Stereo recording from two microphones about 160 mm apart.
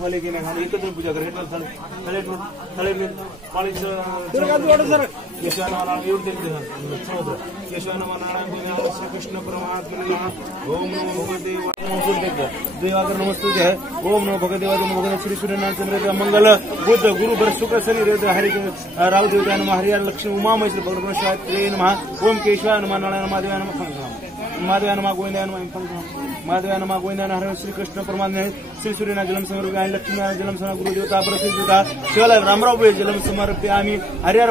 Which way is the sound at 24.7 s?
15° right (ahead or behind).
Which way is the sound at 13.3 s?
10° right (ahead or behind).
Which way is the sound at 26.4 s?
10° right (ahead or behind).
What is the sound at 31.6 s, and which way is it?
A man's voice, 15° right (ahead or behind).